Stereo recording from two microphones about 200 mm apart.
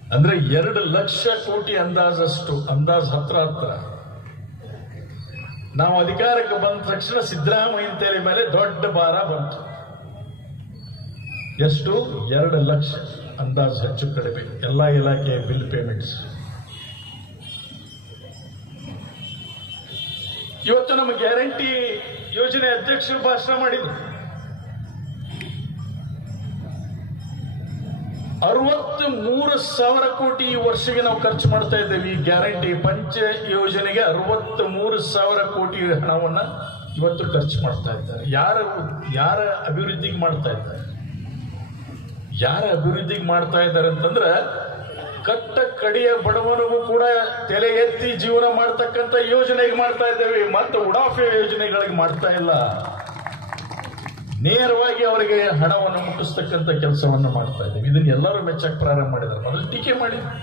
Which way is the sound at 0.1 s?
50° left (ahead or behind).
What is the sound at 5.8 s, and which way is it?
A man's voice, 50° left (ahead or behind).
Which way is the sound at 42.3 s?
50° left (ahead or behind).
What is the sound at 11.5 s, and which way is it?
A man's voice, 50° left (ahead or behind).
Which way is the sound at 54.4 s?
50° left (ahead or behind).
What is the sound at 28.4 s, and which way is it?
A man's voice, 50° left (ahead or behind).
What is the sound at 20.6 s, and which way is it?
A man's voice, 50° left (ahead or behind).